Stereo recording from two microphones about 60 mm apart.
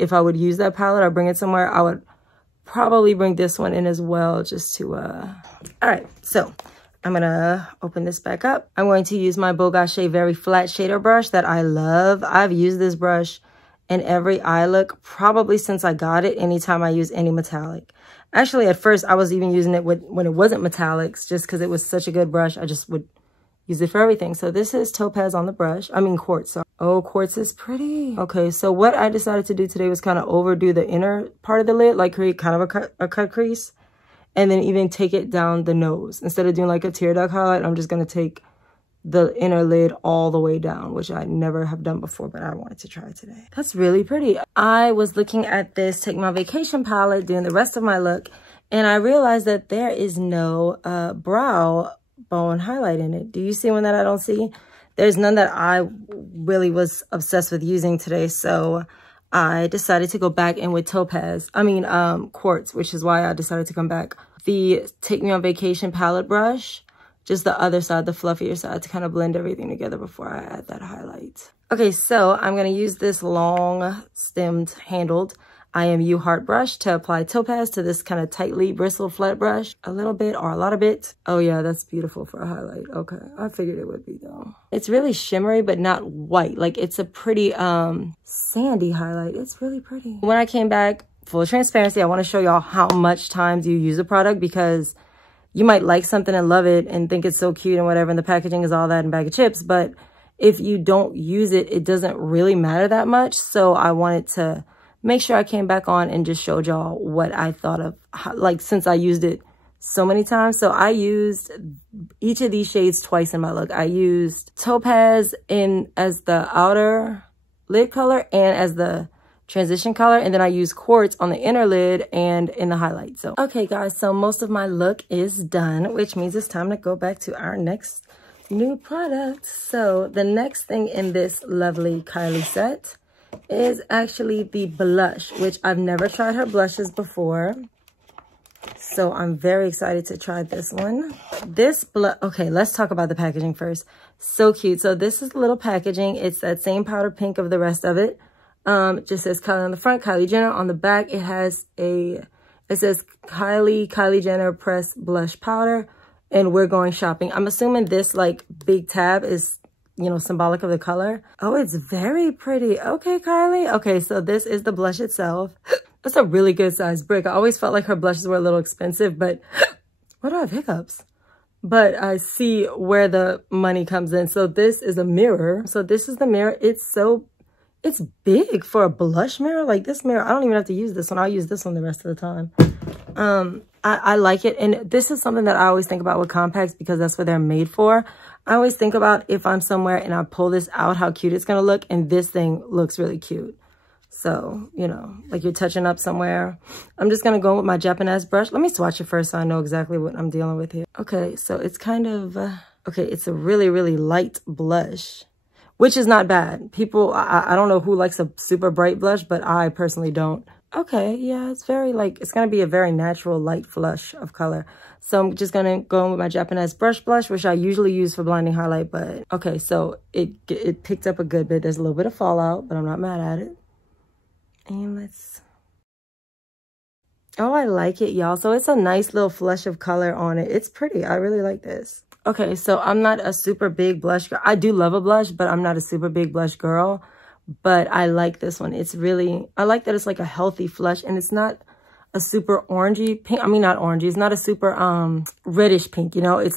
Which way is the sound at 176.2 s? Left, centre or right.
Right.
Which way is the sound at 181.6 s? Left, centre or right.
Centre.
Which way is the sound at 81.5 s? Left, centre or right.
Centre.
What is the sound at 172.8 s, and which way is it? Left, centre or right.
Speech, centre.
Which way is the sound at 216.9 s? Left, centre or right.
Centre.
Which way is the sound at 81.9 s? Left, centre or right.
Right.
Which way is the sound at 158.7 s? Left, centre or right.
Right.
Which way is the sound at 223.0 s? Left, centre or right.
Right.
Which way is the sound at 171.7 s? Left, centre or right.
Right.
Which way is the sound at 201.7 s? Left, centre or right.
Centre.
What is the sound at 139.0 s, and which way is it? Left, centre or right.
Speech, right.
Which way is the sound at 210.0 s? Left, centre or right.
Centre.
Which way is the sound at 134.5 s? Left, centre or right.
Right.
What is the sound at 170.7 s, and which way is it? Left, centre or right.
Speech, centre.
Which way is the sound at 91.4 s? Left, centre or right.
Centre.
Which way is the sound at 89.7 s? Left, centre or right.
Right.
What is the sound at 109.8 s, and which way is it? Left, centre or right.
Speech, right.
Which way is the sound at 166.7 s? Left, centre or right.
Right.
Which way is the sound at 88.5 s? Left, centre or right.
Right.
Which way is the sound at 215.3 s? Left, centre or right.
Centre.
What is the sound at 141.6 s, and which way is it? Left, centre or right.
Speech, right.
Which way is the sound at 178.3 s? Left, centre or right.
Centre.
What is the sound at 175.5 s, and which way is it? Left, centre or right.
Speech, centre.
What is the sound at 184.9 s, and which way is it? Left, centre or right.
A woman's voice, right.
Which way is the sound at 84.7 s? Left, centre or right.
Centre.